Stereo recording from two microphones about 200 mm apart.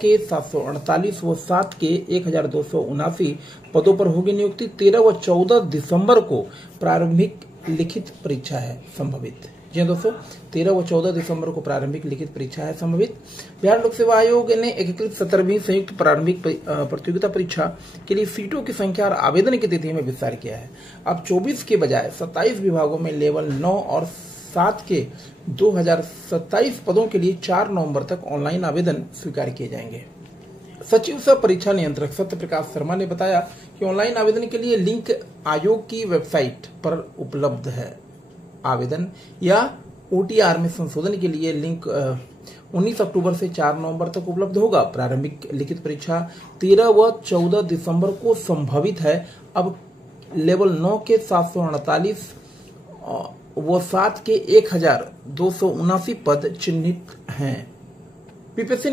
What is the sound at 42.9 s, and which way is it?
Speech, 5° right (ahead or behind).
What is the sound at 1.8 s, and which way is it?
Speech, 25° right (ahead or behind).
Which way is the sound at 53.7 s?
5° right (ahead or behind).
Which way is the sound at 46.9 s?
5° right (ahead or behind).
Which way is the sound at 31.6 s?
Centre (ahead or behind).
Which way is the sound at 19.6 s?
5° right (ahead or behind).